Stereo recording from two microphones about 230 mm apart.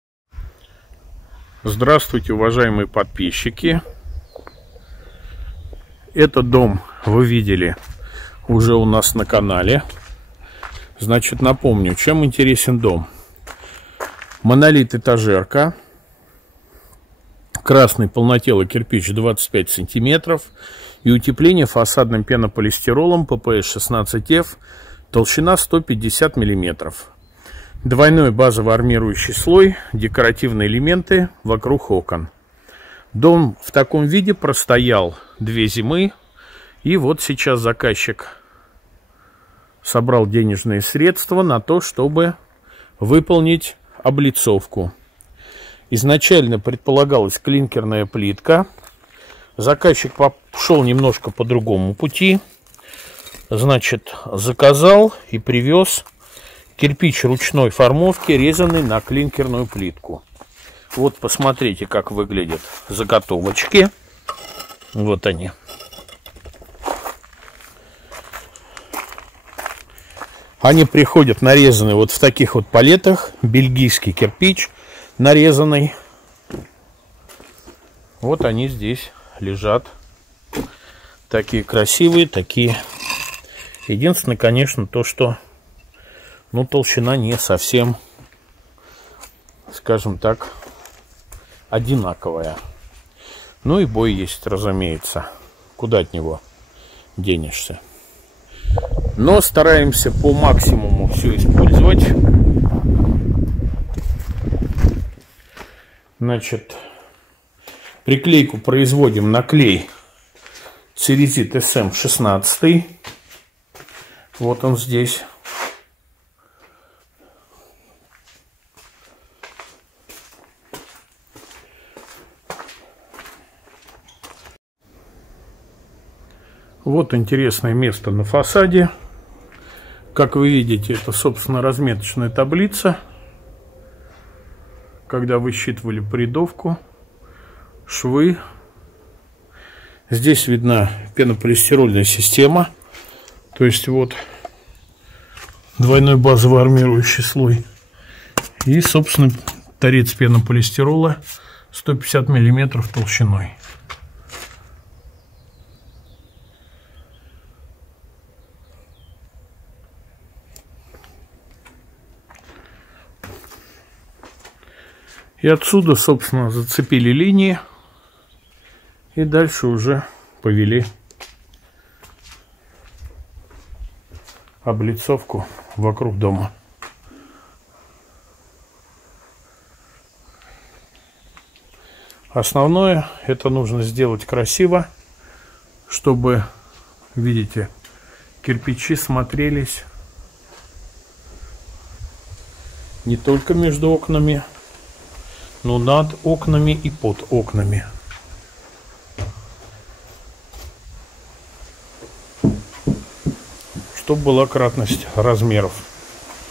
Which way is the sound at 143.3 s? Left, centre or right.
Centre.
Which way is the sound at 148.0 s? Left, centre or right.
Centre.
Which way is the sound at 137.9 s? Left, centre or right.
Centre.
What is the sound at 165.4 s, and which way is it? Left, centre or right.
Speech, centre.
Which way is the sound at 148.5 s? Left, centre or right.
Centre.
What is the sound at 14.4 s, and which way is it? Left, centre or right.
Speech, centre.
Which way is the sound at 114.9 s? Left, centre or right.
Centre.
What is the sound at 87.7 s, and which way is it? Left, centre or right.
Speech, right.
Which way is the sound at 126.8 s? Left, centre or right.
Centre.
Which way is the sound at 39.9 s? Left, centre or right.
Centre.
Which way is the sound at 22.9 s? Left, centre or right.
Centre.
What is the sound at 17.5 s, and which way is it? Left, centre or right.
Speech, centre.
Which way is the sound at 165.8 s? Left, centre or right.
Centre.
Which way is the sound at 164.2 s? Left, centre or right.
Centre.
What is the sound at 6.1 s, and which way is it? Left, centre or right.
Speech, centre.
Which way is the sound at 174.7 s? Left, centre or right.
Centre.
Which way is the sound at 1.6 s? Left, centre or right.
Centre.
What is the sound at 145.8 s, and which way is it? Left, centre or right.
Speech, left.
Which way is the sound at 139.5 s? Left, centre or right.
Centre.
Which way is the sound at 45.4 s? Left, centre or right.
Right.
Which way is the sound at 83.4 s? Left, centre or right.
Centre.